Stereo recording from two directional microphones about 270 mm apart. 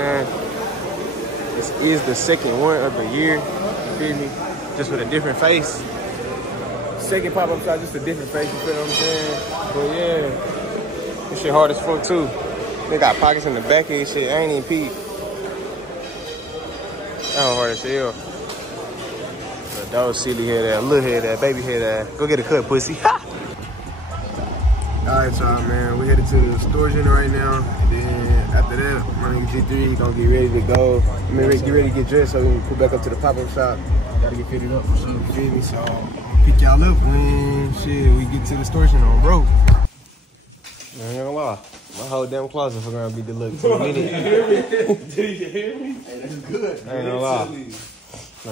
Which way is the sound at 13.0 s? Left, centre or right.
Right.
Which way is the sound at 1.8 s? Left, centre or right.
Centre.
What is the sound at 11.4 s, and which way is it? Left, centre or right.
Speech, centre.